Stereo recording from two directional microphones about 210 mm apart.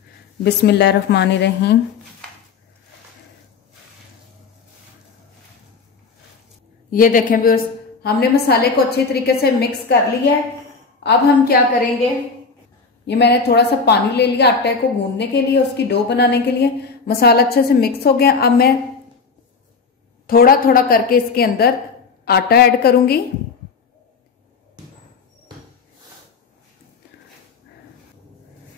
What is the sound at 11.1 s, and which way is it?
A woman's voice, 45° left (ahead or behind).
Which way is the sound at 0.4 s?
55° left (ahead or behind).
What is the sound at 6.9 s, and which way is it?
A woman's voice, 40° left (ahead or behind).